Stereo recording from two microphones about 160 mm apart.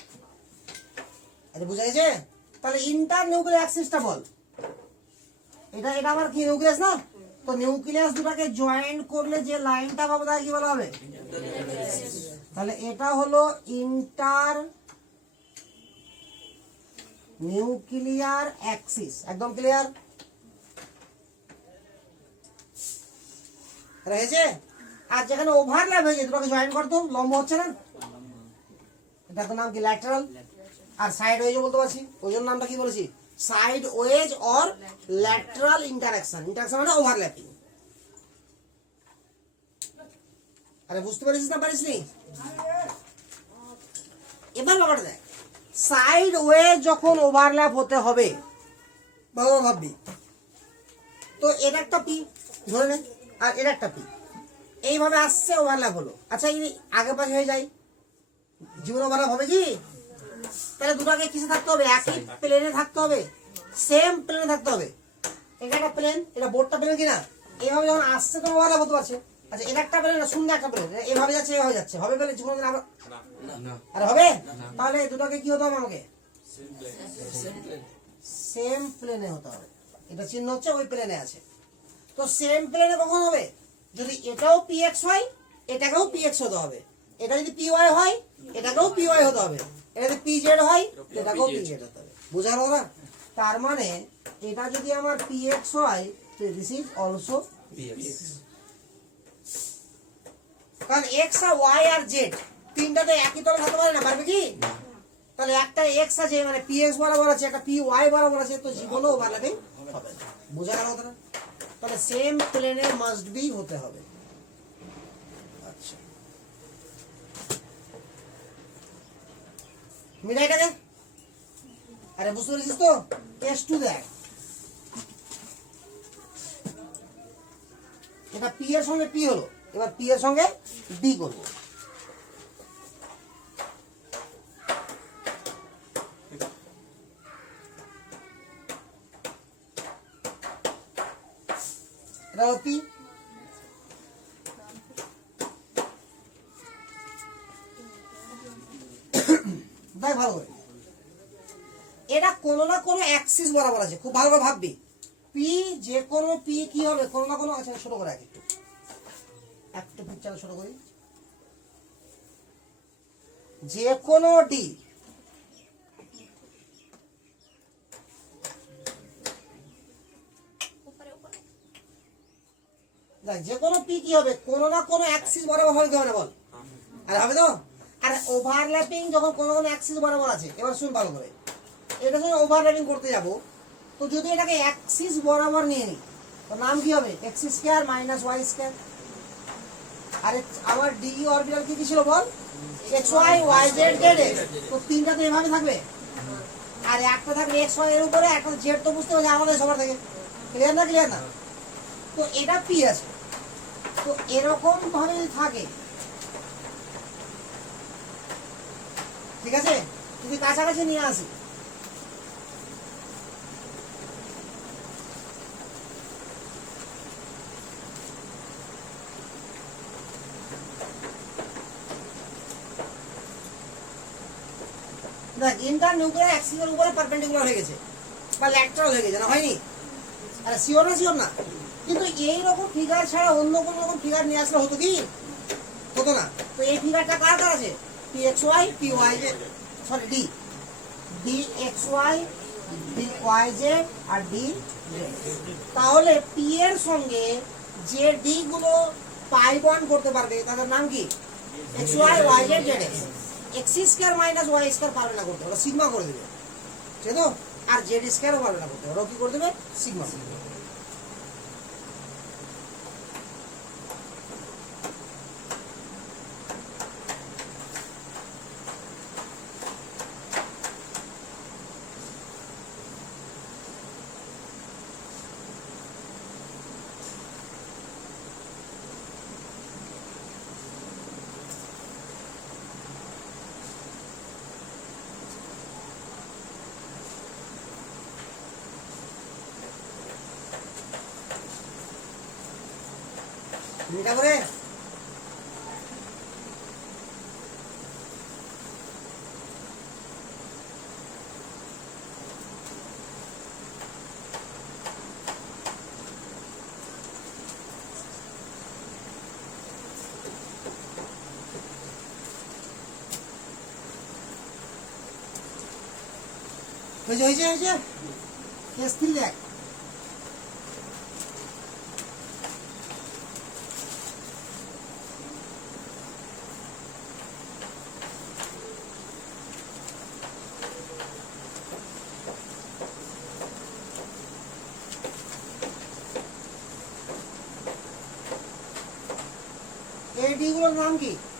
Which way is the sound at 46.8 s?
Centre (ahead or behind).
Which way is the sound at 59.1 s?
10° left (ahead or behind).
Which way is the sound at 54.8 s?
15° left (ahead or behind).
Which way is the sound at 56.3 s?
15° left (ahead or behind).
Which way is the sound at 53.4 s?
15° left (ahead or behind).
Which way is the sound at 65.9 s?
25° left (ahead or behind).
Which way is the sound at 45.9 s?
25° left (ahead or behind).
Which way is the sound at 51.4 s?
30° left (ahead or behind).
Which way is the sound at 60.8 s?
15° left (ahead or behind).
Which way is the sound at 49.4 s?
25° left (ahead or behind).